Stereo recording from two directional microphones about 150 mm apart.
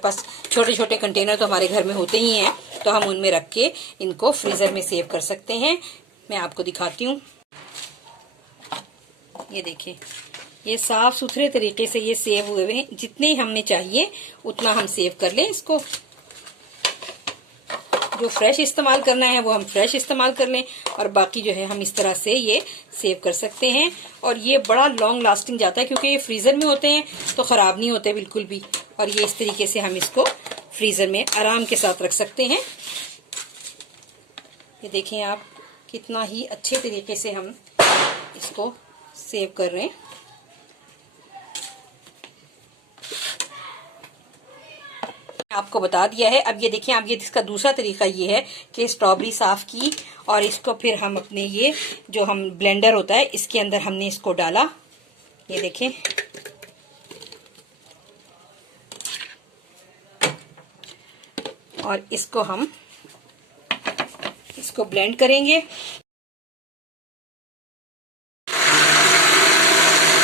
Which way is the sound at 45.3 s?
30° left (ahead or behind).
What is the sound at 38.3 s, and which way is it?
Speech, 65° left (ahead or behind).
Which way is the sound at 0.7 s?
15° left (ahead or behind).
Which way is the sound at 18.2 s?
65° left (ahead or behind).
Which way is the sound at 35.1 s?
50° left (ahead or behind).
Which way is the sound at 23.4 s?
60° left (ahead or behind).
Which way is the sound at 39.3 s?
55° left (ahead or behind).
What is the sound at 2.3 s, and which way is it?
Speech, 35° left (ahead or behind).